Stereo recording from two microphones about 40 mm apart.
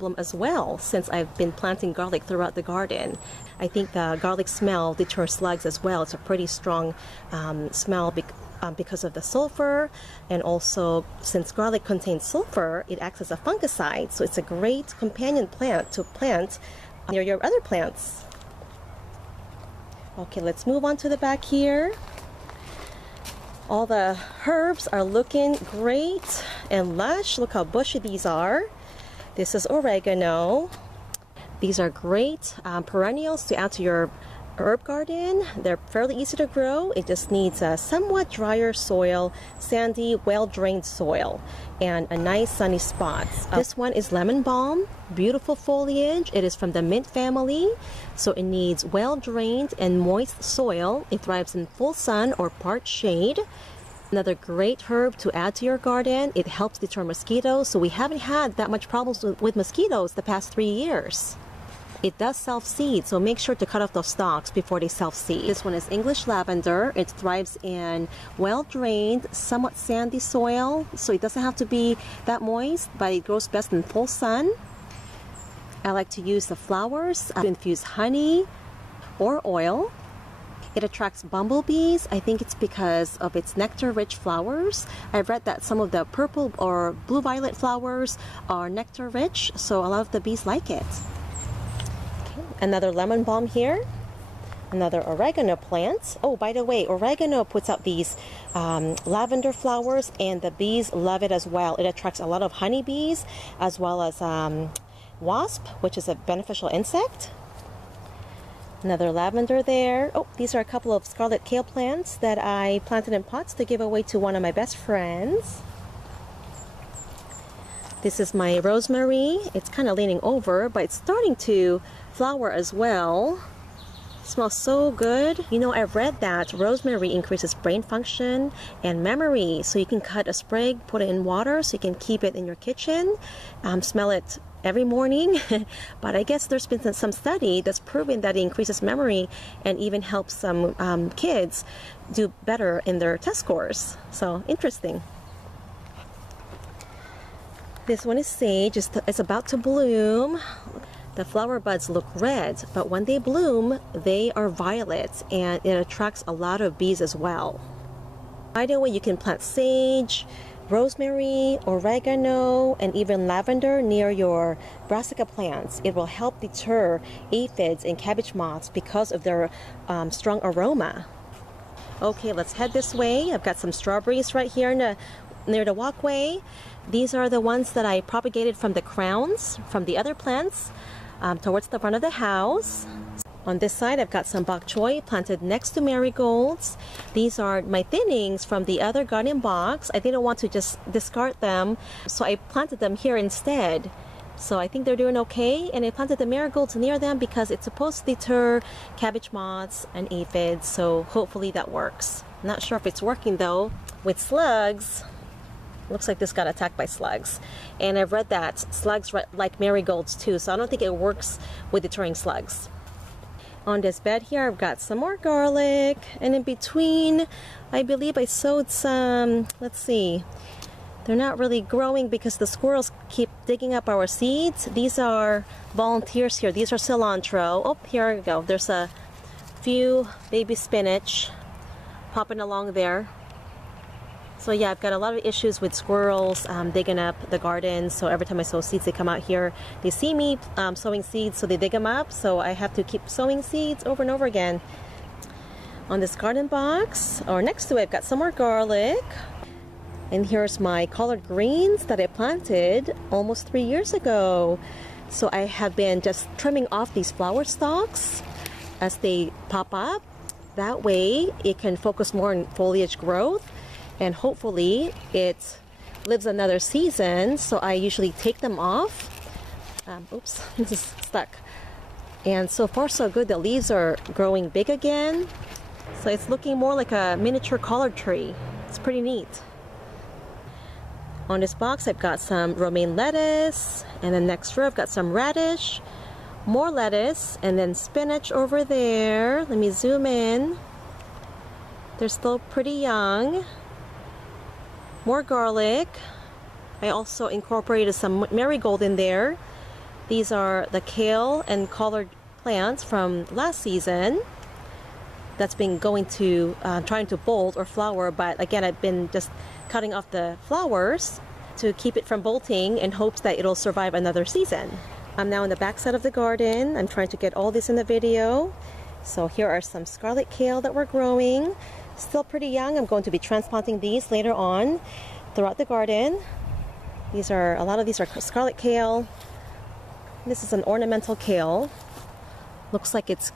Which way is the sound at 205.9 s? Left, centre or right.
Centre.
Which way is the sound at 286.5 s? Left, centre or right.
Centre.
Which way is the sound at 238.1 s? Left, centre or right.
Centre.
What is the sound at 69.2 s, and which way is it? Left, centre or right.
Speech, centre.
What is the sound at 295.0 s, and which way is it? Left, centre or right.
Speech, centre.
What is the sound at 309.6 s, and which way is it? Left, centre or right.
Speech, centre.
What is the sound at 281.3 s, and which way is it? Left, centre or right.
Speech, centre.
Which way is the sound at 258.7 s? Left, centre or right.
Left.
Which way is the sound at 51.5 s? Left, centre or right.
Centre.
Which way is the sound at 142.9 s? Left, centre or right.
Centre.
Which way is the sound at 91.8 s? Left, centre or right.
Centre.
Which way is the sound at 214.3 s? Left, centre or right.
Centre.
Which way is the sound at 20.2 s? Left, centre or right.
Centre.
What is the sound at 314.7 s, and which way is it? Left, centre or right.
Speech, left.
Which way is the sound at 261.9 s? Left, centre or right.
Centre.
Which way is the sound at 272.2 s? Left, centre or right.
Left.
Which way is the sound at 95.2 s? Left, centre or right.
Centre.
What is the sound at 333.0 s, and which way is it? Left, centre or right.
Speech, centre.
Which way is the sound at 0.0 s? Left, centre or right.
Centre.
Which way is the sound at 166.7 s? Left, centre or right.
Centre.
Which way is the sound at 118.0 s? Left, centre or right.
Centre.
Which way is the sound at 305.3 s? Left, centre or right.
Centre.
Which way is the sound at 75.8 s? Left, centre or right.
Centre.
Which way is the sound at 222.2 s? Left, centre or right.
Centre.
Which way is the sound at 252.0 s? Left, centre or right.
Left.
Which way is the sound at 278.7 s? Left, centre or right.
Left.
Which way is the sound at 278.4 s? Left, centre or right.
Centre.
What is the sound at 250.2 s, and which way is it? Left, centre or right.
Speech, centre.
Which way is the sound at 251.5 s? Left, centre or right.
Centre.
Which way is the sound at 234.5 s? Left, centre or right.
Centre.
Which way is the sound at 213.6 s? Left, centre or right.
Centre.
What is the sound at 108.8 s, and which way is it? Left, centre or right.
Speech, centre.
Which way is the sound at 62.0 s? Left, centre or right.
Centre.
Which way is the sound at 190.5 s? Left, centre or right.
Centre.